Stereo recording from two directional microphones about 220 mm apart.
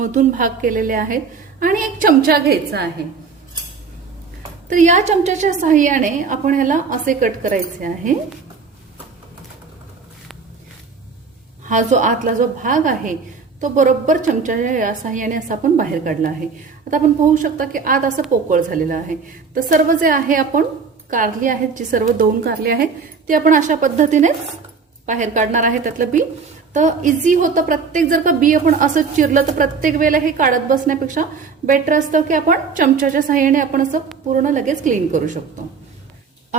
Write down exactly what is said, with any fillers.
मधून भाग केलेले आहेत आणि एक चमचा घ्यायचा आहे. तर या चमच्याच्या साहाय्याने आपण ह्याला असे कट करायचे आहे. हा जो आतला जो भाग आहे तो बरोबर चमच्याच्या साहाय्याने असा आपण बाहेर काढला आहे. आता आपण पाहू शकता की आत असं पोकळ झालेलं आहे. तर सर्व जे आहे आपण कारली आहेत, जी सर्व दोन कारली आहेत ती आपण अशा पद्धतीनेच बाहेर काढणार आहे त्यातलं बी. तर इझी होतं. प्रत्येक जर का बी आपण असं चिरलं तर प्रत्येक वेळेला हे काढत बसण्यापेक्षा बेटर असतं की आपण चमच्याच्या साहाय्याने आपण असं पूर्ण लगेच क्लीन करू शकतो.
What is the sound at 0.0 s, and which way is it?
A woman's voice, 35° right (ahead or behind).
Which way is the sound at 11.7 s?
35° right (ahead or behind).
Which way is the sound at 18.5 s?
40° right (ahead or behind).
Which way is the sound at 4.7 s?
35° right (ahead or behind).